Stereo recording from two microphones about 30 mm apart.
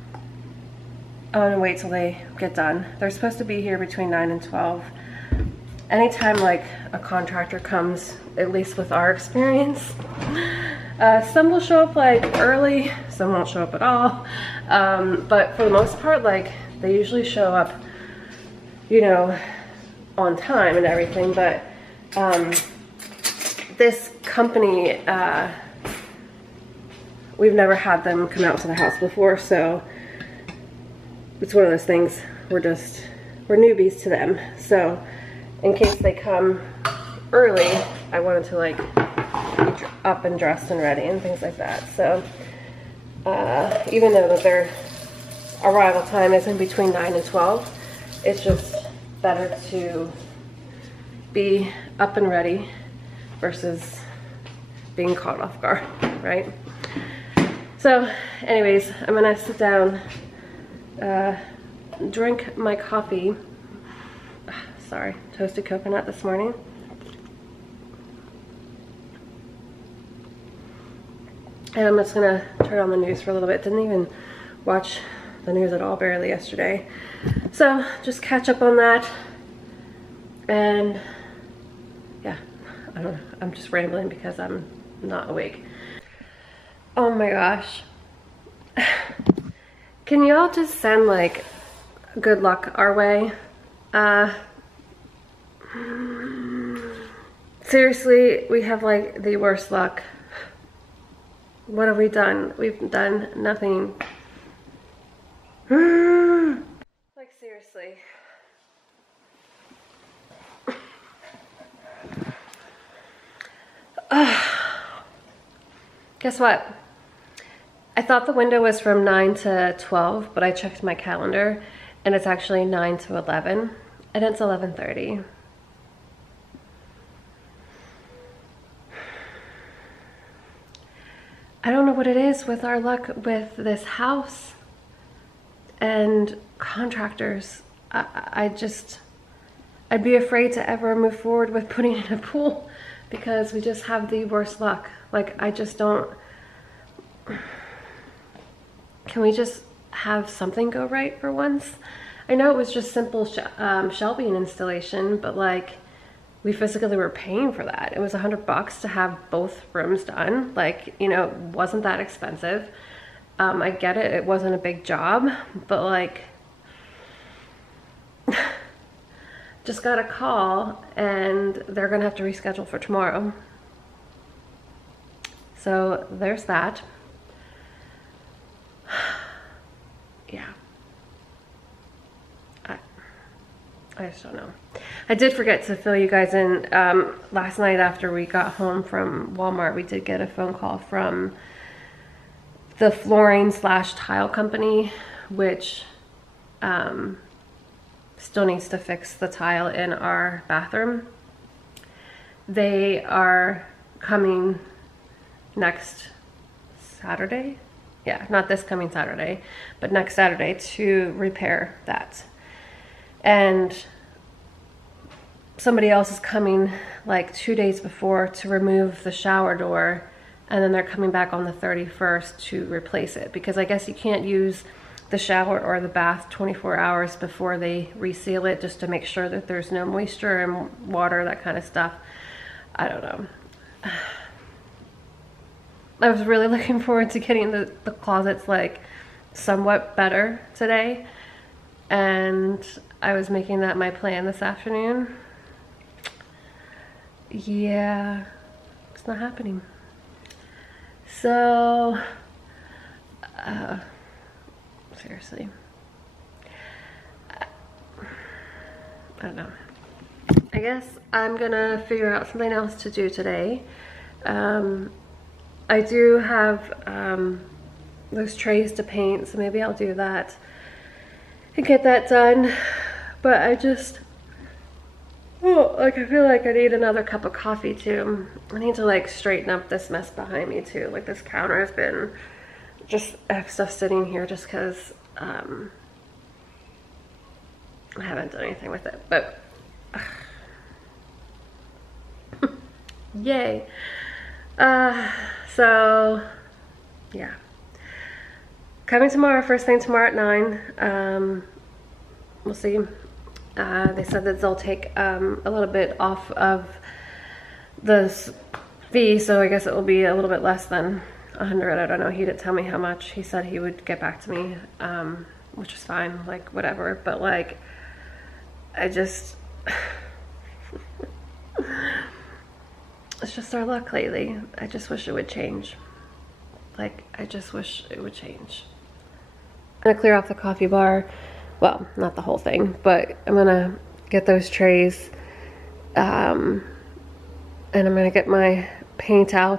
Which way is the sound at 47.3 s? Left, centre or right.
Right.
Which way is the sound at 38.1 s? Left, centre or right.
Centre.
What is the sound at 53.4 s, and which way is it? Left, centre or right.
Speech, centre.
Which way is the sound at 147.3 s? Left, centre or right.
Centre.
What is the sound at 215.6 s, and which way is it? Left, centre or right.
Speech, centre.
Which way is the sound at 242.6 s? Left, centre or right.
Centre.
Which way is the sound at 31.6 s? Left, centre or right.
Centre.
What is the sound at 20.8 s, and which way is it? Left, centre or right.
Speech, right.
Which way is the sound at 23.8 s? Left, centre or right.
Centre.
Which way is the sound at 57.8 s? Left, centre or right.
Centre.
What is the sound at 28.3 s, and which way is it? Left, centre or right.
Speech, centre.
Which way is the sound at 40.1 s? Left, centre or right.
Centre.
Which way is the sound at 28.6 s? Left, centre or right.
Centre.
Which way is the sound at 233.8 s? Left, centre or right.
Centre.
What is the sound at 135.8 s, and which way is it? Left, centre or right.
A woman's voice, centre.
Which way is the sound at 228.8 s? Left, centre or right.
Centre.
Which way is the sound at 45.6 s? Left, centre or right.
Centre.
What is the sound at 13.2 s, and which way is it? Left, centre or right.
A woman's voice, centre.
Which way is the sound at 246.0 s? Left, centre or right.
Centre.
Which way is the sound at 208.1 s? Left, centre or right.
Left.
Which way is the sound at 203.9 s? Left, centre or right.
Centre.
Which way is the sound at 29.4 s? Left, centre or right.
Centre.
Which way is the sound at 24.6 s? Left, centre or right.
Centre.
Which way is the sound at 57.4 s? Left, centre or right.
Centre.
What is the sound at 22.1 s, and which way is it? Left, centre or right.
A woman's voice, right.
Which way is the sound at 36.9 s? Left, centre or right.
Centre.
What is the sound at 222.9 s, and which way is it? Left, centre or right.
Speech, centre.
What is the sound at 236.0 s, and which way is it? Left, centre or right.
A woman's voice, centre.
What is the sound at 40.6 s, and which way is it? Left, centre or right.
Speech, right.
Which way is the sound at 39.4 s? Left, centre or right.
Centre.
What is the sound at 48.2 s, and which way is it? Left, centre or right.
A woman's voice, centre.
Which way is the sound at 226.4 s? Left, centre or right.
Centre.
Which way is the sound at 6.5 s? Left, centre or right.
Centre.